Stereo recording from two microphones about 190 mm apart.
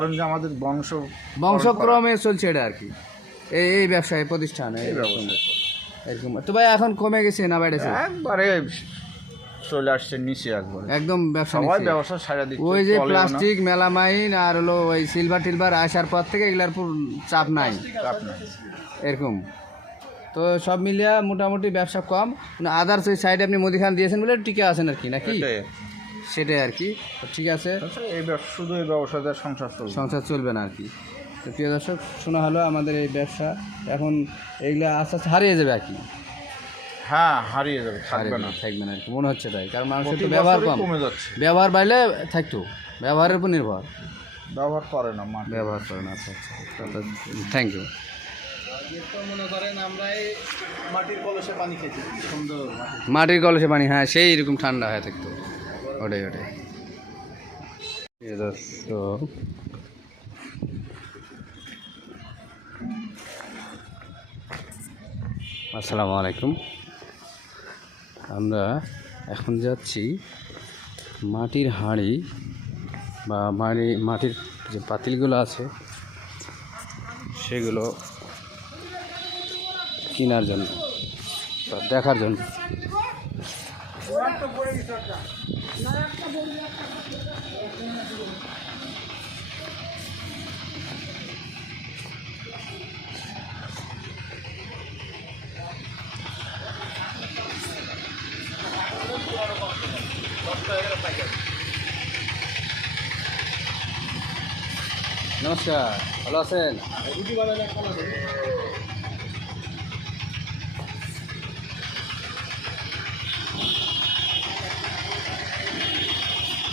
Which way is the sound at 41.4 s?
25° left (ahead or behind).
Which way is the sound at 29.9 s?
15° left (ahead or behind).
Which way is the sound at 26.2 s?
15° left (ahead or behind).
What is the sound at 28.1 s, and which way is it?
A man's voice, 10° right (ahead or behind).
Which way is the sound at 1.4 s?
20° left (ahead or behind).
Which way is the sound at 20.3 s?
25° left (ahead or behind).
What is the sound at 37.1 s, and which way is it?
Speech, centre (ahead or behind).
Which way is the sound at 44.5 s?
20° right (ahead or behind).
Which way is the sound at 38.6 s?
25° left (ahead or behind).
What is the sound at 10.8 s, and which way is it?
Speech, 15° left (ahead or behind).